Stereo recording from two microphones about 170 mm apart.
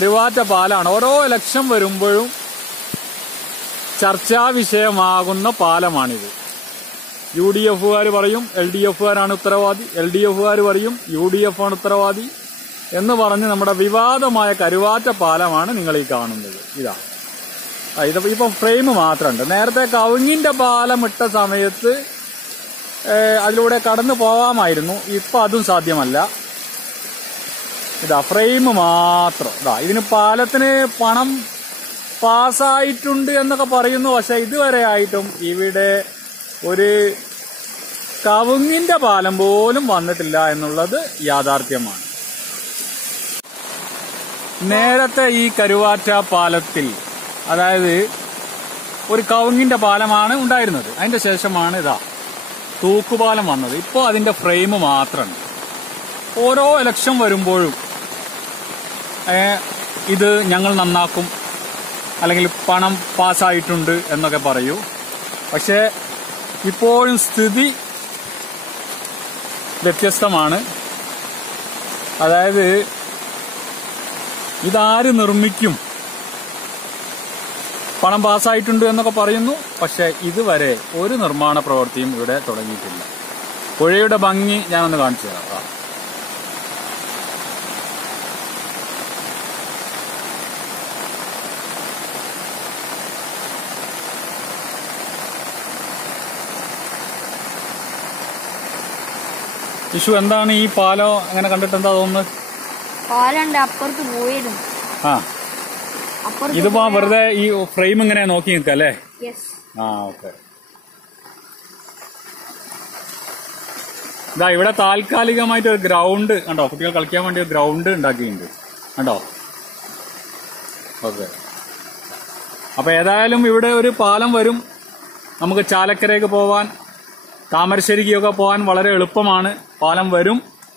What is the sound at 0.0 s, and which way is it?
Speech, 25° left (ahead or behind).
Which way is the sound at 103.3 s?
5° left (ahead or behind).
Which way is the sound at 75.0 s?
25° left (ahead or behind).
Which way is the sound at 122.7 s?
25° left (ahead or behind).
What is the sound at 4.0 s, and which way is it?
Speech, 30° left (ahead or behind).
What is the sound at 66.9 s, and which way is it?
Speech, 20° left (ahead or behind).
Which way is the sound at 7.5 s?
25° left (ahead or behind).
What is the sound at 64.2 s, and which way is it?
Speech, 10° left (ahead or behind).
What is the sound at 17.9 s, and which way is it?
Speech, 25° left (ahead or behind).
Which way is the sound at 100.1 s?
40° left (ahead or behind).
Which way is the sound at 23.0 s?
20° left (ahead or behind).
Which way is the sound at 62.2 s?
15° left (ahead or behind).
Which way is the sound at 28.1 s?
25° left (ahead or behind).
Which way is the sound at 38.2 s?
25° left (ahead or behind).